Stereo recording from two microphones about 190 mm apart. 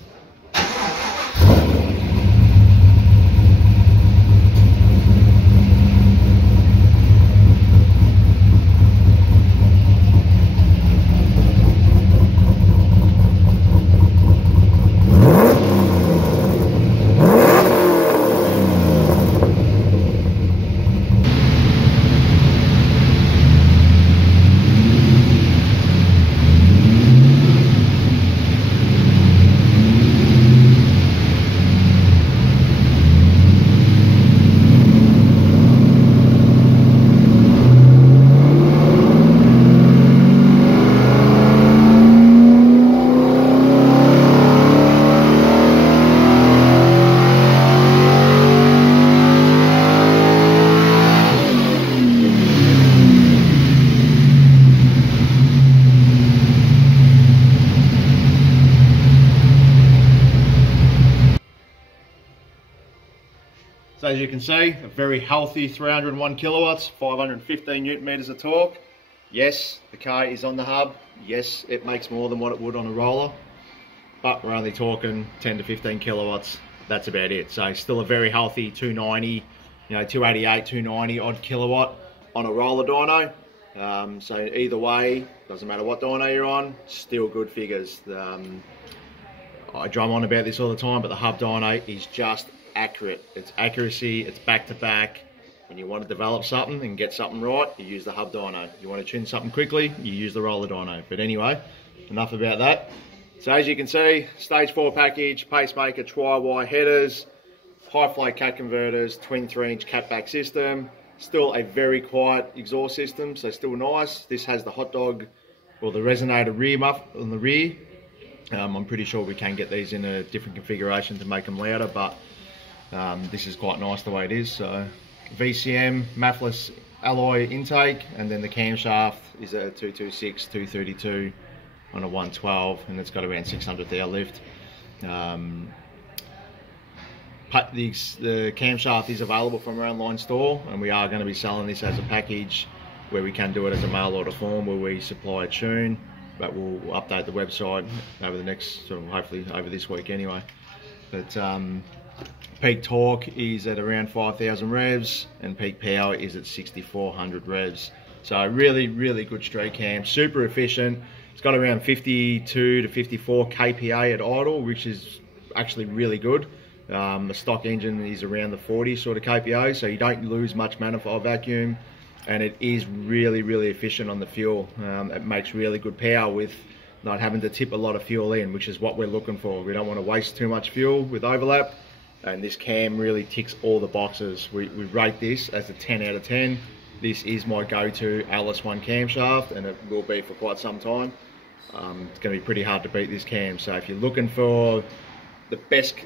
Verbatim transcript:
So as you can see, a very healthy three hundred and one kilowatts, five hundred and fifteen newton meters of torque. Yes, the car is on the hub. Yes, it makes more than what it would on a roller, but we're only talking ten to fifteen kilowatts. That's about it. So still a very healthy two ninety, you know, two eighty-eight, two ninety odd kilowatt on a roller dyno. Um, so either way, doesn't matter what dyno you're on, still good figures. Um, I drum on about this all the time, but the hub dyno is just accurate. It's accuracy, it's back to back. When you want to develop something and get something right, you use the hub dyno. You want to tune something quickly, you use the roller dyno. But anyway, enough about that. So as you can see, stage four package, pacemaker, tri-wire headers, high flow cat converters, twin three inch catback system. Still a very quiet exhaust system, so still nice. This has the hot dog or the resonator rear muff on the rear. Um, I'm pretty sure we can get these in a different configuration to make them louder, but Um, this is quite nice the way it is. So V C M mathless alloy intake, and then the camshaft is a two twenty-six, two thirty-two on a one twelve, and it's got around six hundred thou lift. Um, the, the camshaft is available from our online store, and we are going to be selling this as a package where we can do it as a mail order form where we supply a tune, but we'll, we'll update the website over the next, sort of hopefully over this week anyway. But um, peak torque is at around five thousand revs, and peak power is at sixty-four hundred revs. So really, really good street cam, super efficient. It's got around fifty-two to fifty-four K P A at idle, which is actually really good. Um, the stock engine is around the forty sort of K P A, so you don't lose much manifold vacuum, and it is really, really efficient on the fuel. Um, it makes really good power with not having to tip a lot of fuel in, which is what we're looking for. We don't want to waste too much fuel with overlap, and this cam really ticks all the boxes. We, we rate this as a ten out of ten. This is my go-to L S one camshaft, and it will be for quite some time. Um, it's going to be pretty hard to beat this cam. So if you're looking for the best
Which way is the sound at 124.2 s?
55° left (ahead or behind).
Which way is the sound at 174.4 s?
40° left (ahead or behind).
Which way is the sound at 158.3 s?
55° left (ahead or behind).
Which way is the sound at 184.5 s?
30° left (ahead or behind).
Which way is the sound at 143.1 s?
40° left (ahead or behind).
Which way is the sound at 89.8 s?
40° left (ahead or behind).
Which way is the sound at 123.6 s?
70° left (ahead or behind).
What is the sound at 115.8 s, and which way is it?
Speech, 50° left (ahead or behind).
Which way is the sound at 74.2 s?
45° left (ahead or behind).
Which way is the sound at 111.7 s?
50° left (ahead or behind).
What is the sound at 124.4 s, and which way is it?
Speech, 70° left (ahead or behind).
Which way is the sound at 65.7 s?
30° left (ahead or behind).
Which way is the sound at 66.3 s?
45° left (ahead or behind).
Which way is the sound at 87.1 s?
40° left (ahead or behind).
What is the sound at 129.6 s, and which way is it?
Speech, 50° left (ahead or behind).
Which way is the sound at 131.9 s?
45° left (ahead or behind).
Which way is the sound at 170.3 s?
40° left (ahead or behind).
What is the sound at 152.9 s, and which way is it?
Speech, 55° left (ahead or behind).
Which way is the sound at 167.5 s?
45° left (ahead or behind).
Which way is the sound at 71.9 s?
40° left (ahead or behind).